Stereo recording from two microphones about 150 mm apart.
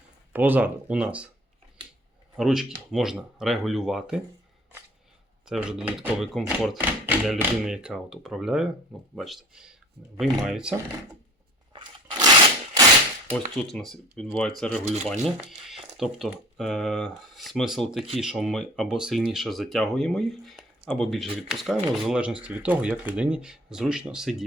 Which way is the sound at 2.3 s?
5° right (ahead or behind).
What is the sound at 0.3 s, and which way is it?
Speech, 10° right (ahead or behind).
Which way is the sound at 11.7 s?
30° right (ahead or behind).